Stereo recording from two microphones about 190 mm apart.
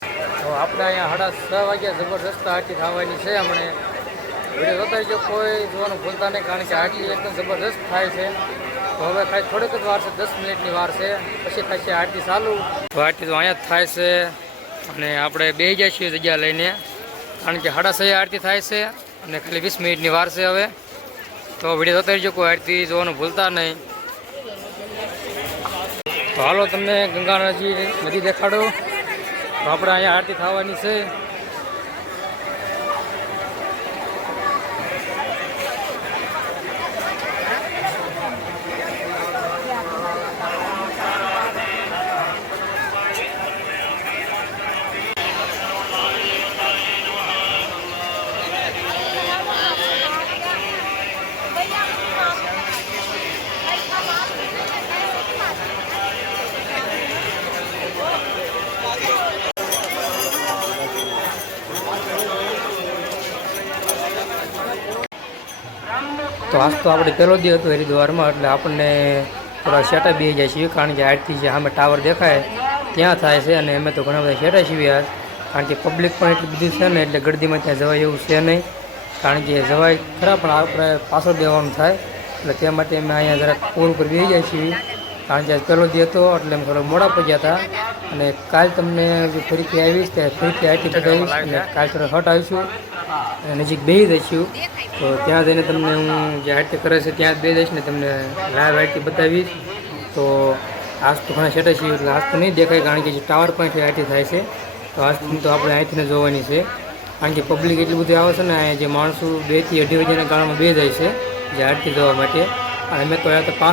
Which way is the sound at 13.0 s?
5° left (ahead or behind).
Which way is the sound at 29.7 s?
25° right (ahead or behind).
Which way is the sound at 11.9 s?
5° right (ahead or behind).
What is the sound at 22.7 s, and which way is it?
Speech, 5° right (ahead or behind).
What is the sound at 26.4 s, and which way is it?
Speech, centre (ahead or behind).